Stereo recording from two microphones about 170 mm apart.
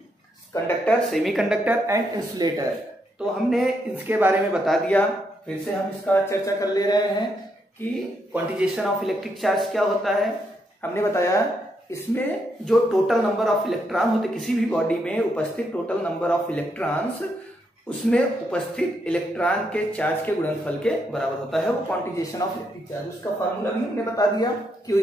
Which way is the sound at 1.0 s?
Centre (ahead or behind).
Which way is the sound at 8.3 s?
5° right (ahead or behind).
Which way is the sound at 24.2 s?
25° left (ahead or behind).